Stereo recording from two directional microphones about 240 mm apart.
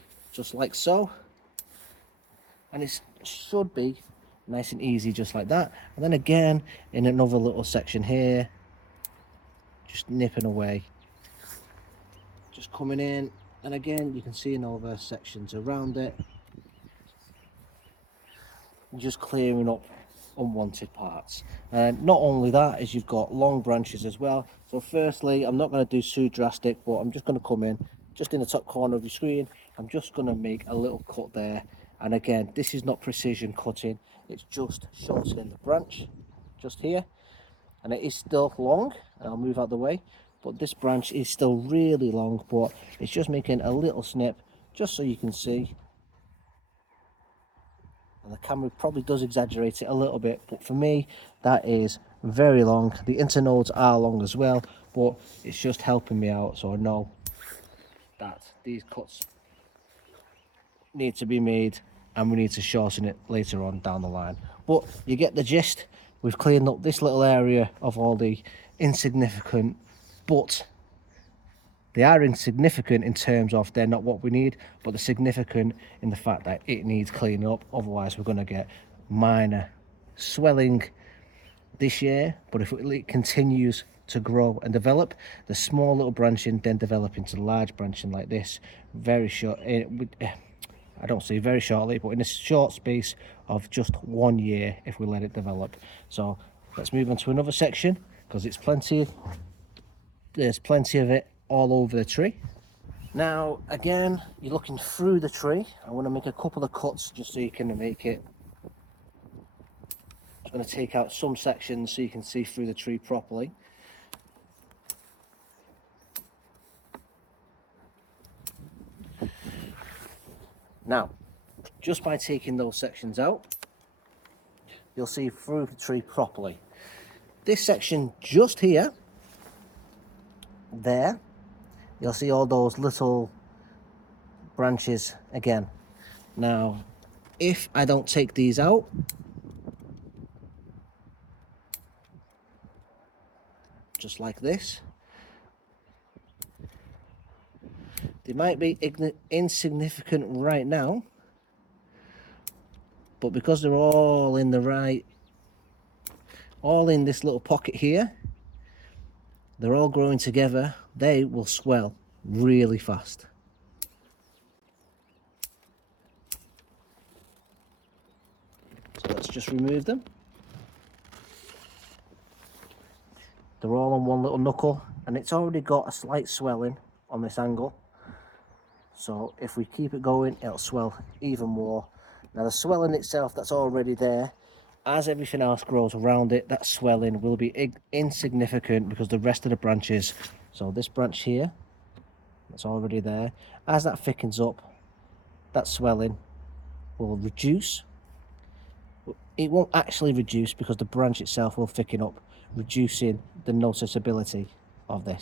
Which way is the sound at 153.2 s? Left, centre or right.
Right.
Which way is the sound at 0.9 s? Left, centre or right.
Right.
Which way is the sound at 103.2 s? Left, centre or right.
Centre.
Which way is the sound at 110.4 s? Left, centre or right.
Right.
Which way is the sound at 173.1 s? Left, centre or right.
Centre.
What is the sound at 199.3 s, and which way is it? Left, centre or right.
Speech, right.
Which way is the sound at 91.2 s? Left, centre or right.
Right.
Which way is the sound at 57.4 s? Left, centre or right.
Right.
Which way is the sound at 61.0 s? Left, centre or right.
Right.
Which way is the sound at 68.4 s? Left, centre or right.
Right.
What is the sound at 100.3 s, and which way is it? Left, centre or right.
Speech, right.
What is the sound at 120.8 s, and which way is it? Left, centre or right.
Speech, centre.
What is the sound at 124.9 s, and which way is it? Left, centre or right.
Speech, centre.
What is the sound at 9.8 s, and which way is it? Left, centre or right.
Speech, right.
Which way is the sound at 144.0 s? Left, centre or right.
Right.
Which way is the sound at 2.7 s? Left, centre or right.
Right.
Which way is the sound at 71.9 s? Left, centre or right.
Right.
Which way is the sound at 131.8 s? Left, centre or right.
Centre.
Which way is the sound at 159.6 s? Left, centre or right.
Right.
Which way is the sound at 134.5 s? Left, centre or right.
Centre.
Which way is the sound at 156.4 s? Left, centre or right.
Right.